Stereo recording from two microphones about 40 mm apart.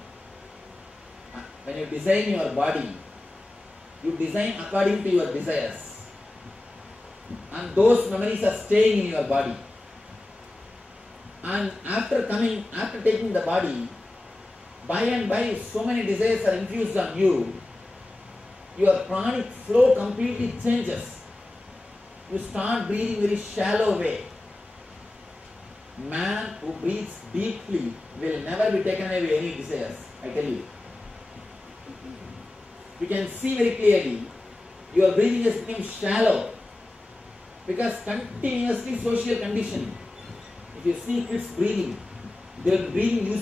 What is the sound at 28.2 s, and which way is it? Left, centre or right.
A man's voice, right.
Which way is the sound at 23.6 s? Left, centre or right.
Right.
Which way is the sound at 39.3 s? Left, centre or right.
Centre.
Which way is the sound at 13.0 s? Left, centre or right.
Right.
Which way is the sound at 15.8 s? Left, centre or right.
Centre.